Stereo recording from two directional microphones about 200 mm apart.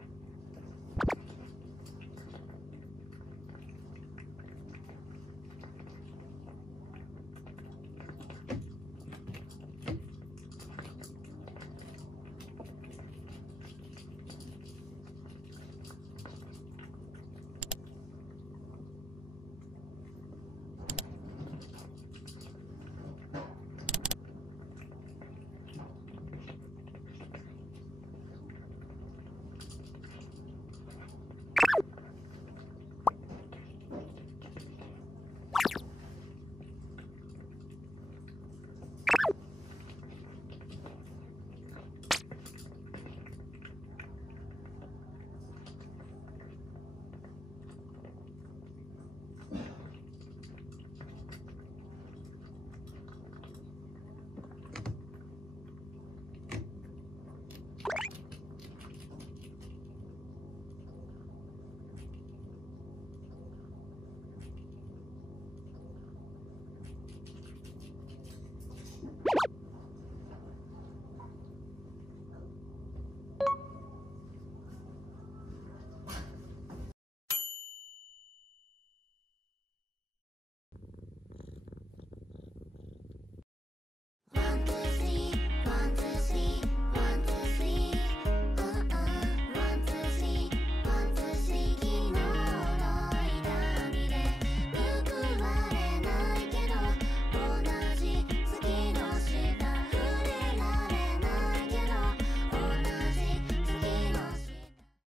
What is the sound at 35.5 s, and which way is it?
Music, centre (ahead or behind).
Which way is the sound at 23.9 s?
5° right (ahead or behind).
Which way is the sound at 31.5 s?
Centre (ahead or behind).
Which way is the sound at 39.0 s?
Centre (ahead or behind).